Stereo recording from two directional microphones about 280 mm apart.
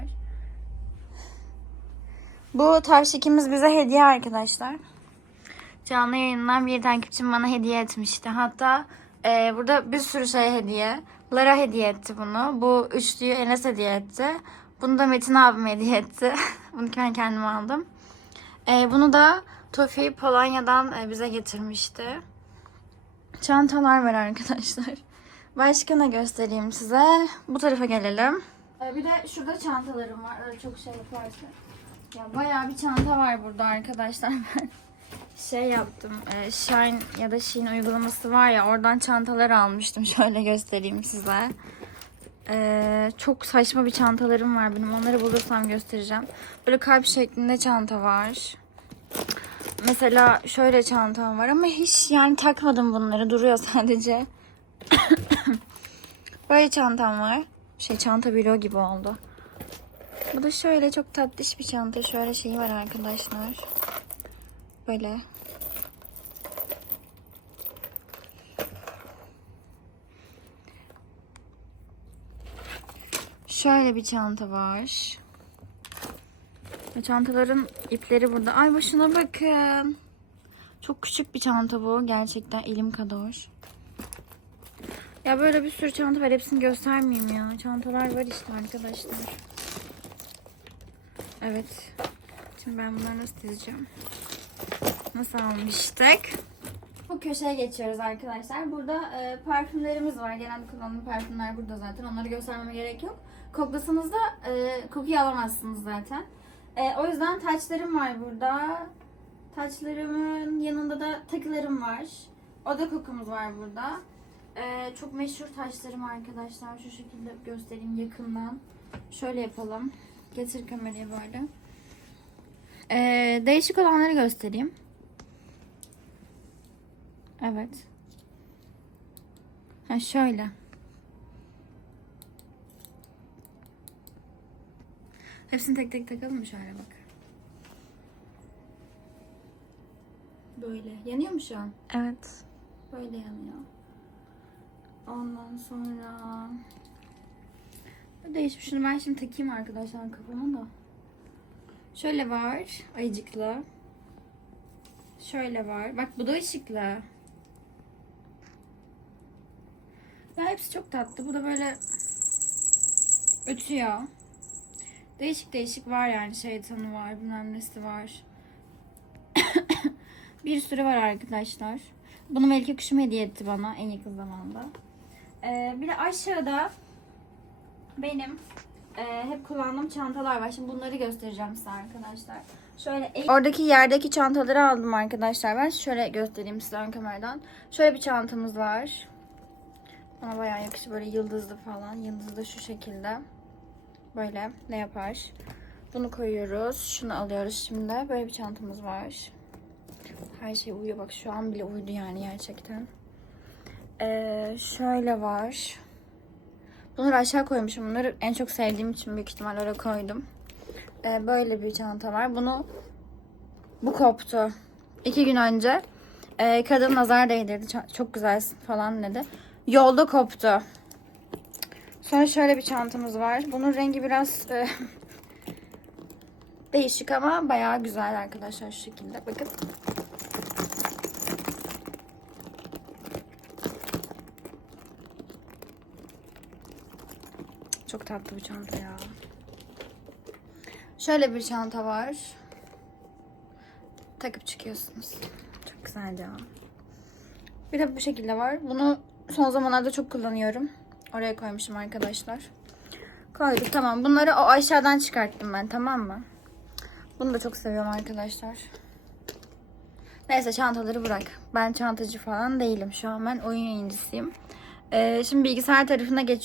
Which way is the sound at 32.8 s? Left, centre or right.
Right.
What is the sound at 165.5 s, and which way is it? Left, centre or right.
A woman's voice, right.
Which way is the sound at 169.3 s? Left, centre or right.
Right.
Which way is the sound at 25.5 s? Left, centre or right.
Centre.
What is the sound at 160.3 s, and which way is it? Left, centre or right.
A woman's voice, right.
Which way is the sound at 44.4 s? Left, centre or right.
Right.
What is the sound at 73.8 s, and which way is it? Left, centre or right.
A woman's voice, right.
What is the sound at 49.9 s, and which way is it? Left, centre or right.
Speech, right.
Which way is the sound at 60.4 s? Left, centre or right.
Right.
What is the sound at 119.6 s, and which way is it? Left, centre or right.
A woman's voice, centre.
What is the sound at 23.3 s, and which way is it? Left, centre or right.
A woman's voice, centre.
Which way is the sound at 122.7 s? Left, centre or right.
Right.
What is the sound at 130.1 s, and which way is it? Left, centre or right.
A woman's voice, right.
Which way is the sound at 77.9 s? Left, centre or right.
Right.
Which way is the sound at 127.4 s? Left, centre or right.
Right.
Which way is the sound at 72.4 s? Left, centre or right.
Centre.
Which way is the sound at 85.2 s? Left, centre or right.
Right.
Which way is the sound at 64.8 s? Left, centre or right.
Right.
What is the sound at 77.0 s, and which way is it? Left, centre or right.
A woman's voice, right.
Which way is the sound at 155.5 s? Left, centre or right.
Right.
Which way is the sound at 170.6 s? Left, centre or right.
Right.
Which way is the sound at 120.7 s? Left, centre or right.
Right.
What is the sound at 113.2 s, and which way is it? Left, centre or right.
A woman's voice, centre.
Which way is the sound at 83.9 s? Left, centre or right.
Centre.